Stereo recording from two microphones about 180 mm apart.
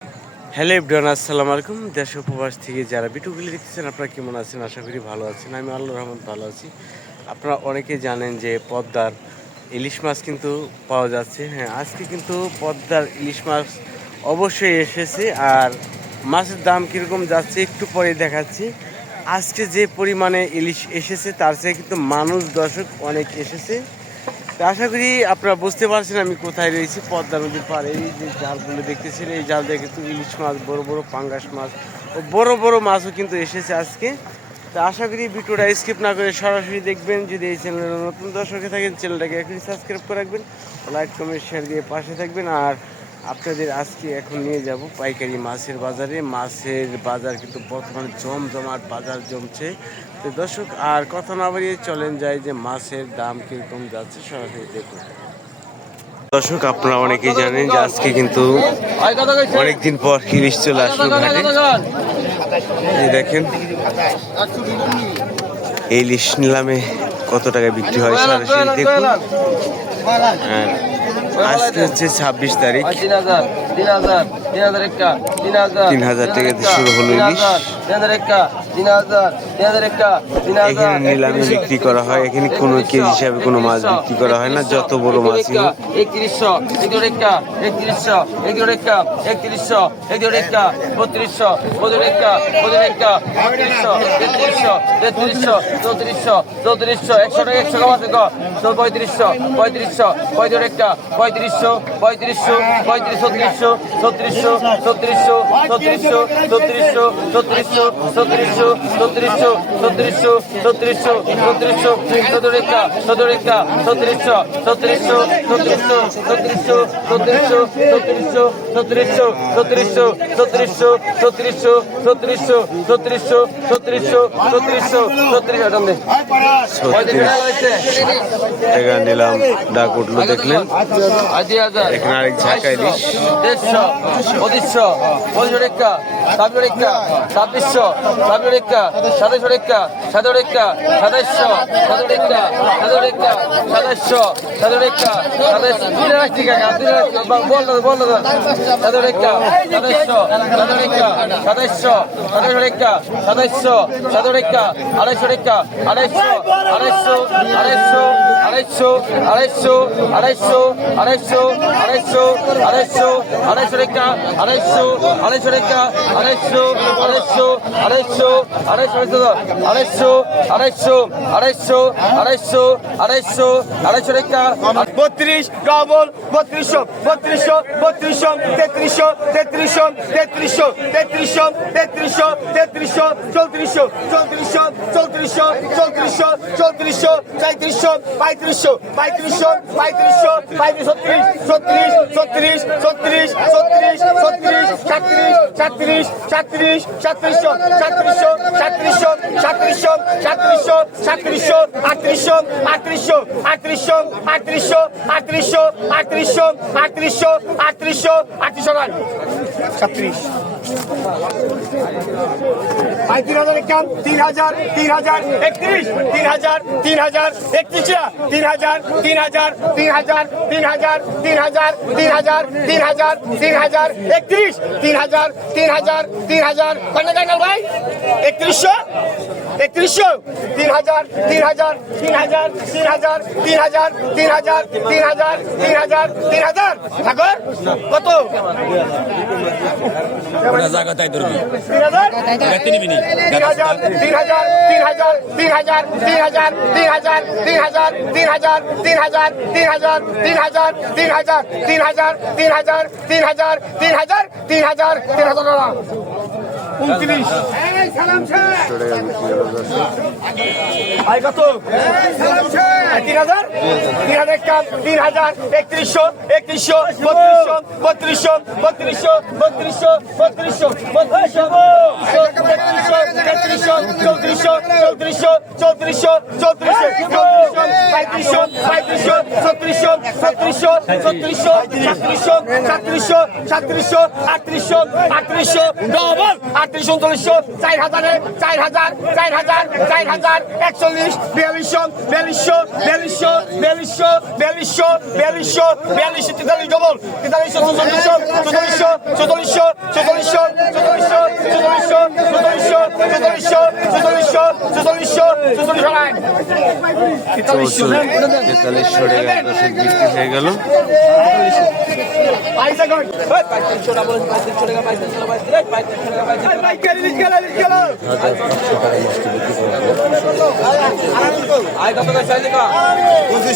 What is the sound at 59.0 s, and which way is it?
Speech, 10° right (ahead or behind).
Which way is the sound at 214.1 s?
20° left (ahead or behind).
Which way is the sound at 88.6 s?
10° right (ahead or behind).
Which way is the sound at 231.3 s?
Centre (ahead or behind).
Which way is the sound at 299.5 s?
5° right (ahead or behind).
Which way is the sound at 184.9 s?
20° right (ahead or behind).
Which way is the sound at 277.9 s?
10° right (ahead or behind).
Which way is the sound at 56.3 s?
5° right (ahead or behind).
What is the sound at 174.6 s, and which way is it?
Speech, centre (ahead or behind).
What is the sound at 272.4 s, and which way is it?
Speech, 70° left (ahead or behind).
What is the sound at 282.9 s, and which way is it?
A man's voice, 15° right (ahead or behind).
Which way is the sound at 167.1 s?
20° right (ahead or behind).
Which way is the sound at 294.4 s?
10° right (ahead or behind).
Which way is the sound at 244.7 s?
10° right (ahead or behind).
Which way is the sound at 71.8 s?
10° left (ahead or behind).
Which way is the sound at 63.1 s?
5° left (ahead or behind).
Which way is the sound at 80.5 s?
10° right (ahead or behind).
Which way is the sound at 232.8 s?
Centre (ahead or behind).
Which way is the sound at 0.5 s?
Centre (ahead or behind).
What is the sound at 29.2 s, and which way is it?
Speech, centre (ahead or behind).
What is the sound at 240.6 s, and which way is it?
A man's voice, 30° right (ahead or behind).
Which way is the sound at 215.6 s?
Centre (ahead or behind).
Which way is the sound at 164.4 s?
25° right (ahead or behind).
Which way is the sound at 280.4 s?
10° right (ahead or behind).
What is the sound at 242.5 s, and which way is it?
A man's voice, 30° right (ahead or behind).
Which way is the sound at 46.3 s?
5° left (ahead or behind).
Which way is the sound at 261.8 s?
65° left (ahead or behind).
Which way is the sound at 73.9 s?
5° right (ahead or behind).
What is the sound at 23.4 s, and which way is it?
Speech, 15° left (ahead or behind).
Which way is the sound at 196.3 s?
10° right (ahead or behind).